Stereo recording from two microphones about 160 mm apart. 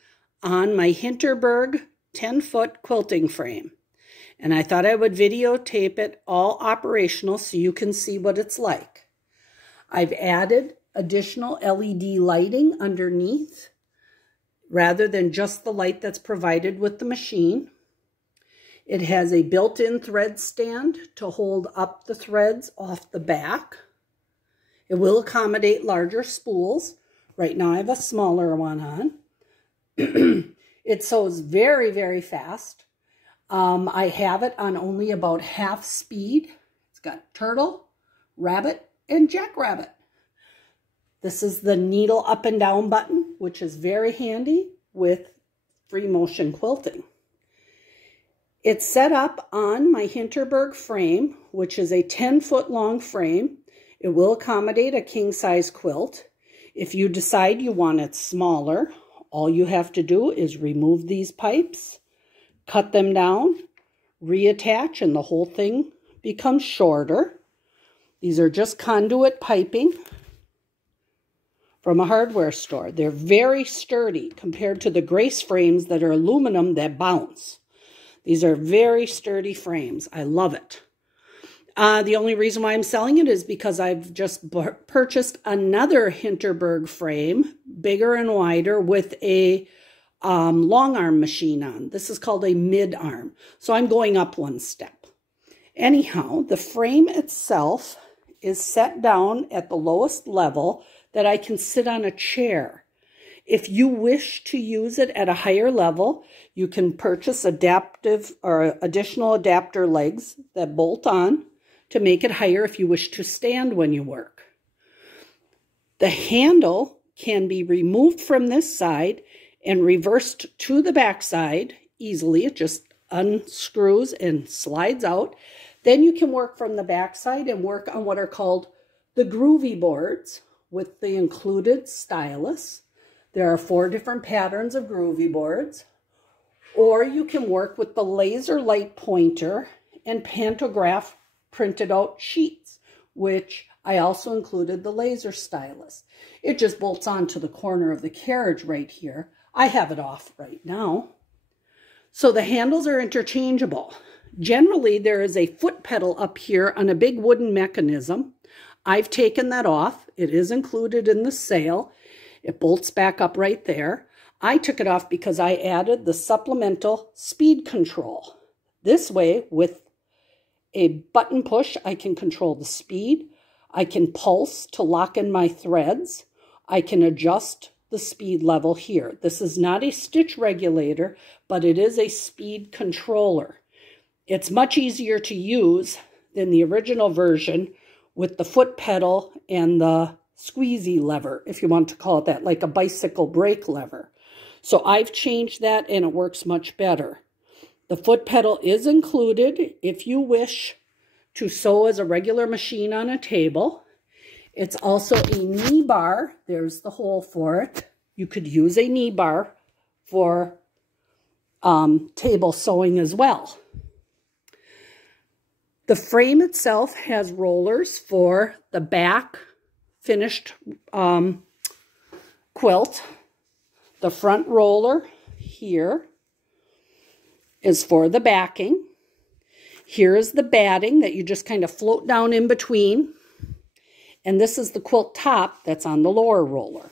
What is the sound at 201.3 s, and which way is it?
Speech, 10° right (ahead or behind).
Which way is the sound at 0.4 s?
5° left (ahead or behind).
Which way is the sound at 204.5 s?
15° left (ahead or behind).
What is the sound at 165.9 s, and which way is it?
A woman's voice, centre (ahead or behind).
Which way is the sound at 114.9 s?
15° right (ahead or behind).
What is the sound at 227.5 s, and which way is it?
A woman's voice, centre (ahead or behind).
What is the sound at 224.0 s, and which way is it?
Speech, centre (ahead or behind).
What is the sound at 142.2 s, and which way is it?
A woman's voice, 10° left (ahead or behind).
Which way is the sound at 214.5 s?
10° left (ahead or behind).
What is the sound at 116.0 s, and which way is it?
Speech, 5° right (ahead or behind).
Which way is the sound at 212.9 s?
10° right (ahead or behind).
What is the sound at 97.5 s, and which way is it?
Speech, centre (ahead or behind).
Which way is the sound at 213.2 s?
Centre (ahead or behind).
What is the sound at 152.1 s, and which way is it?
Speech, 5° left (ahead or behind).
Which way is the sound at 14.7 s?
5° left (ahead or behind).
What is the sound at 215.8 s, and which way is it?
Speech, 15° left (ahead or behind).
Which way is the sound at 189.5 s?
5° right (ahead or behind).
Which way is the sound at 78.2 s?
Centre (ahead or behind).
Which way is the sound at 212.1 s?
20° right (ahead or behind).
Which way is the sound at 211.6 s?
Centre (ahead or behind).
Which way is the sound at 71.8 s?
5° left (ahead or behind).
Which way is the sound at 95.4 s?
10° right (ahead or behind).